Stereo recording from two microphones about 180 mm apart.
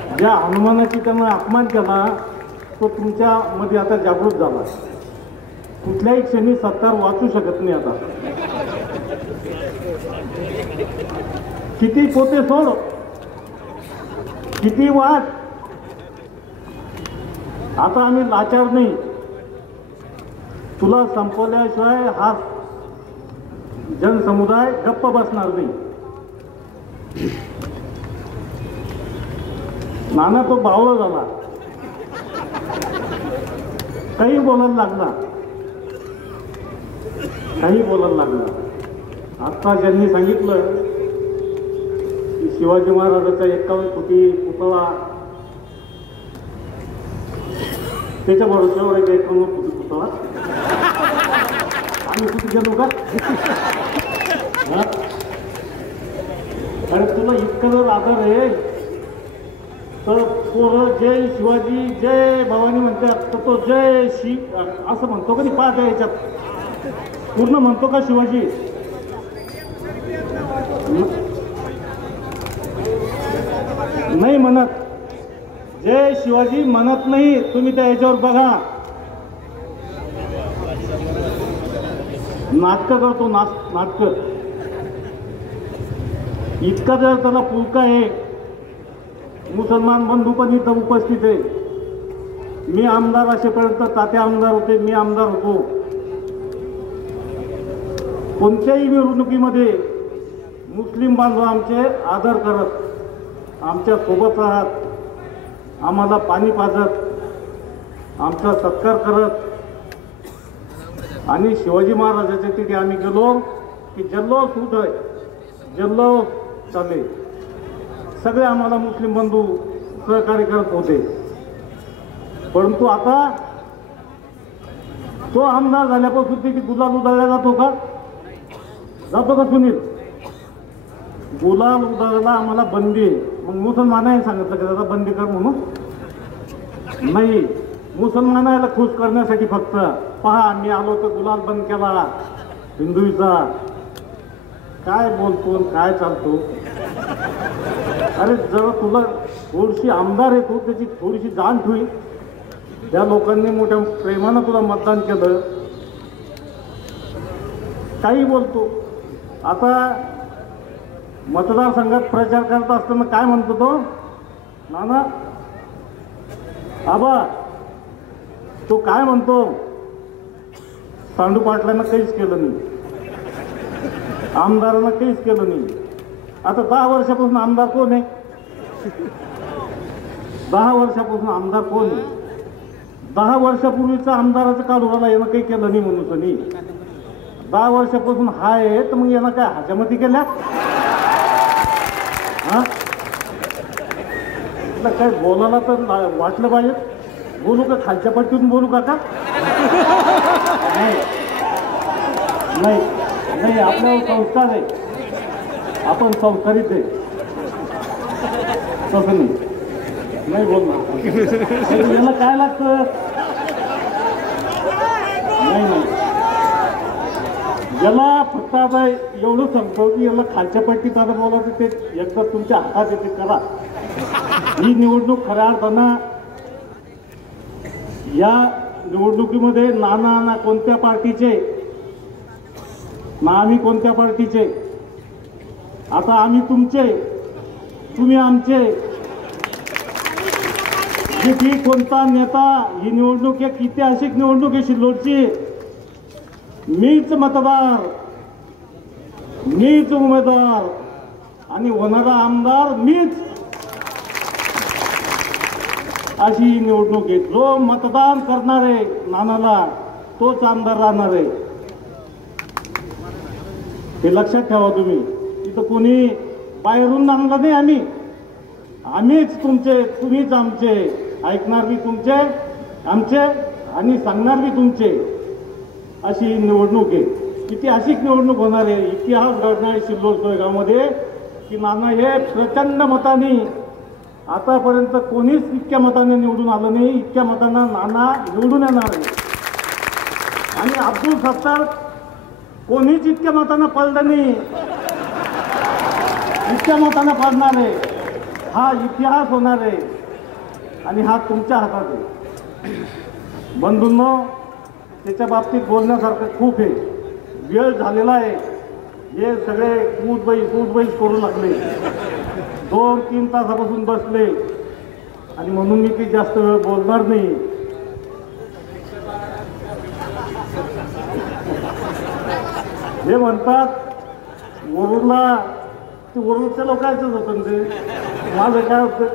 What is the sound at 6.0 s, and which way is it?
A man's voice, 25° right (ahead or behind).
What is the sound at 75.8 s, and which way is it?
A man's voice, 40° right (ahead or behind).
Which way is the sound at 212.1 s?
35° right (ahead or behind).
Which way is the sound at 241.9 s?
35° right (ahead or behind).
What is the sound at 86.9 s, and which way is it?
A man's voice, 25° right (ahead or behind).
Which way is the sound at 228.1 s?
35° right (ahead or behind).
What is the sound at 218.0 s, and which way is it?
A man's voice, 30° right (ahead or behind).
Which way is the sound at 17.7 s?
25° right (ahead or behind).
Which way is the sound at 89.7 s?
25° right (ahead or behind).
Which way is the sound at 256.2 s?
35° right (ahead or behind).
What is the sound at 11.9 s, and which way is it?
A man's voice, 25° right (ahead or behind).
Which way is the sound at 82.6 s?
25° right (ahead or behind).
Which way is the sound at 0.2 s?
25° right (ahead or behind).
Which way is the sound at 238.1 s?
35° right (ahead or behind).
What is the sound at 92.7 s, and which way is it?
A man's voice, 25° right (ahead or behind).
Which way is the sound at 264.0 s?
30° right (ahead or behind).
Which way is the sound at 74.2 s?
40° right (ahead or behind).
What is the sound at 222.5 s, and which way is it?
A man's voice, 35° right (ahead or behind).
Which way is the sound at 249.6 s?
35° right (ahead or behind).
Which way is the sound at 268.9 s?
30° right (ahead or behind).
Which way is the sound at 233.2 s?
35° right (ahead or behind).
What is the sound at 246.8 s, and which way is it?
A man's voice, 35° right (ahead or behind).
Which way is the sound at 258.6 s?
35° right (ahead or behind).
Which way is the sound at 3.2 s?
25° right (ahead or behind).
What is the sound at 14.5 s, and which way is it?
Speech, 20° right (ahead or behind).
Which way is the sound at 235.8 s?
35° right (ahead or behind).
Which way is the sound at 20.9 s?
25° right (ahead or behind).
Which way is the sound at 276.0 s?
30° right (ahead or behind).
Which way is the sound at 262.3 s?
15° right (ahead or behind).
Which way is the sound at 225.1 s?
30° right (ahead or behind).